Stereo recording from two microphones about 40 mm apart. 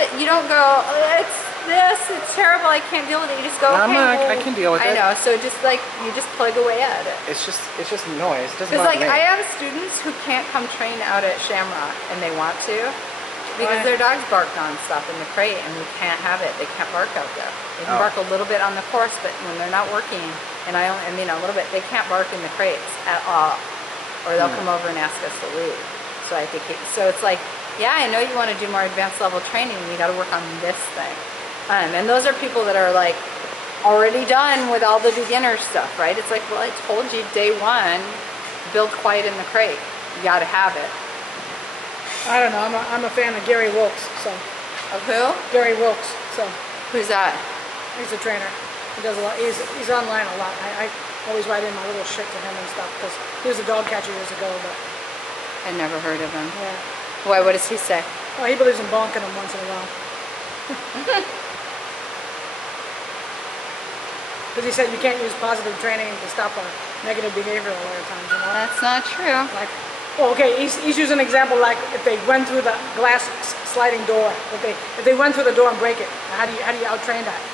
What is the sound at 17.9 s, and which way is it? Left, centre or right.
Speech, right.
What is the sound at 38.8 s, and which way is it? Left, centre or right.
Speech, left.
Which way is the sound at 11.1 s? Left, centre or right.
Left.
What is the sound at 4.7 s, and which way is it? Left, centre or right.
Speech, left.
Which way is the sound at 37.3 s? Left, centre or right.
Left.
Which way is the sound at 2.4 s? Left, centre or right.
Left.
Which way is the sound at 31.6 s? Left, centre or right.
Left.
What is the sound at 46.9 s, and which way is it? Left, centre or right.
Speech, centre.